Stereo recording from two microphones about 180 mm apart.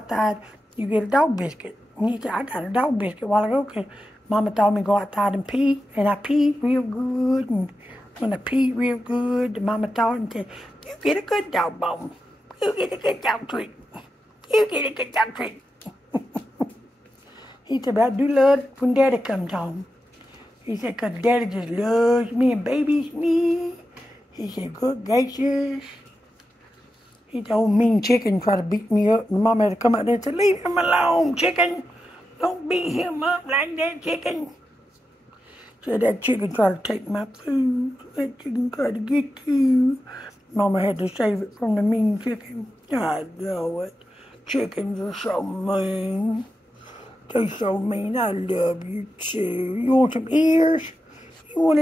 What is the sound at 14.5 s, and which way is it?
A woman's voice, centre (ahead or behind).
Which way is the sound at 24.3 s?
20° left (ahead or behind).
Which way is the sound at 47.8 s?
35° left (ahead or behind).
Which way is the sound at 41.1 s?
Centre (ahead or behind).